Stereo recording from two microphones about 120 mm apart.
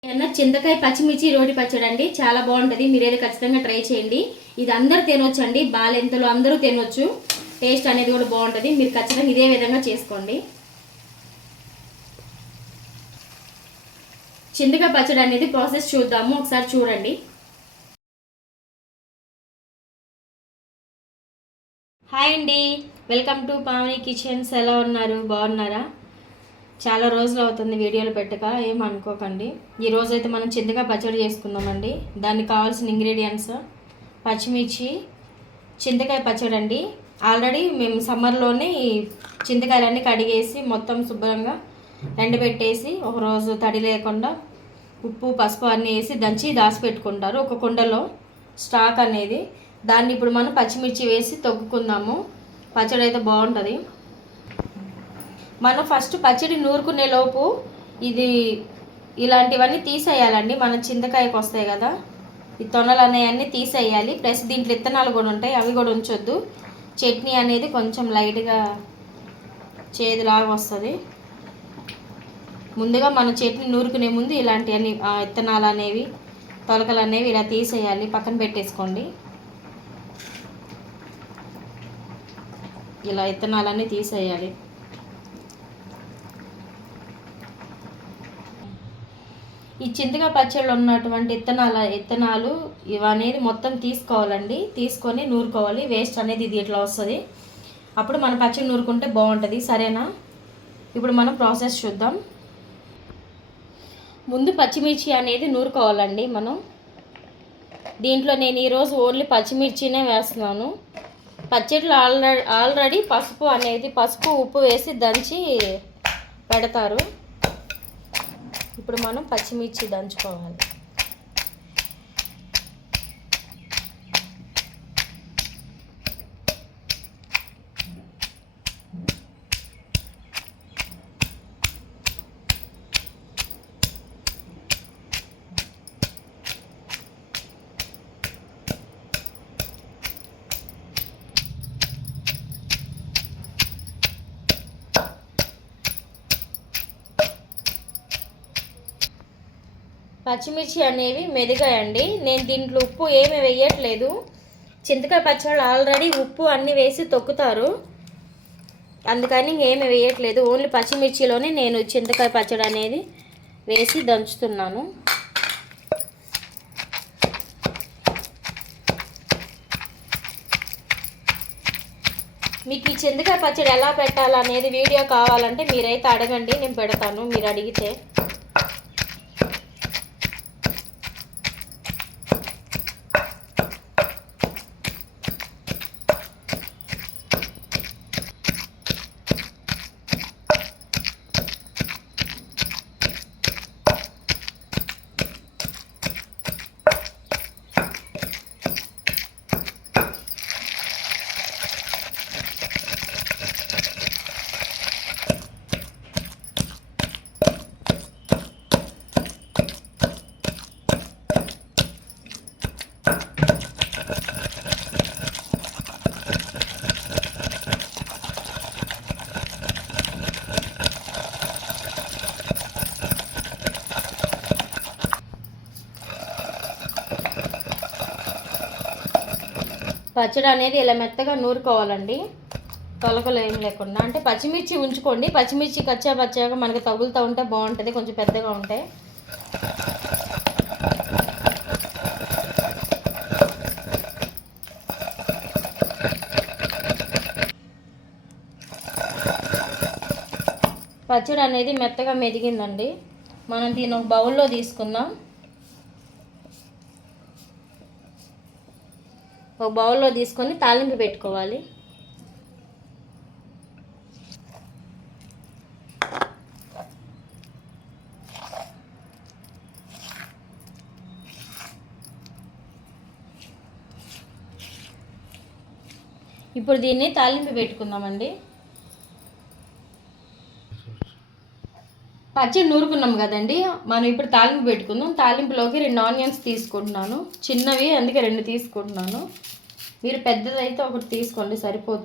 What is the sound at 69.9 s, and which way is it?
A woman's voice, 50° left (ahead or behind).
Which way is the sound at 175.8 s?
40° left (ahead or behind).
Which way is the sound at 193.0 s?
25° right (ahead or behind).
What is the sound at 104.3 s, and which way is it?
A woman's voice, 45° left (ahead or behind).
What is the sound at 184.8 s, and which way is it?
Horse, 5° right (ahead or behind).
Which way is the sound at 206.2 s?
20° right (ahead or behind).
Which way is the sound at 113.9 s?
30° left (ahead or behind).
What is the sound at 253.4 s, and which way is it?
A woman's voice, 10° left (ahead or behind).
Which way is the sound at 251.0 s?
35° left (ahead or behind).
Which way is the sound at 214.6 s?
20° right (ahead or behind).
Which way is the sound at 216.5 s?
15° right (ahead or behind).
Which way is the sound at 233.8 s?
30° left (ahead or behind).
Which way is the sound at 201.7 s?
Centre (ahead or behind).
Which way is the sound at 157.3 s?
20° left (ahead or behind).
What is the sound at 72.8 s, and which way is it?
A woman's voice, 45° left (ahead or behind).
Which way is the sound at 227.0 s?
30° right (ahead or behind).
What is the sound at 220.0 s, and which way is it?
Engine, 15° right (ahead or behind).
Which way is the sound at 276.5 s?
35° left (ahead or behind).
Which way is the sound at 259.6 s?
15° left (ahead or behind).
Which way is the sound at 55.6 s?
40° left (ahead or behind).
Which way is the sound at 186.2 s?
20° right (ahead or behind).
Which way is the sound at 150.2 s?
35° left (ahead or behind).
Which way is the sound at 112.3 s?
25° left (ahead or behind).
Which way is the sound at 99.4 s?
45° left (ahead or behind).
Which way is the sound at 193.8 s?
20° right (ahead or behind).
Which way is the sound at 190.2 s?
20° right (ahead or behind).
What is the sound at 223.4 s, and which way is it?
Clip-clop, 20° right (ahead or behind).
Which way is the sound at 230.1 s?
15° left (ahead or behind).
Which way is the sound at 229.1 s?
35° right (ahead or behind).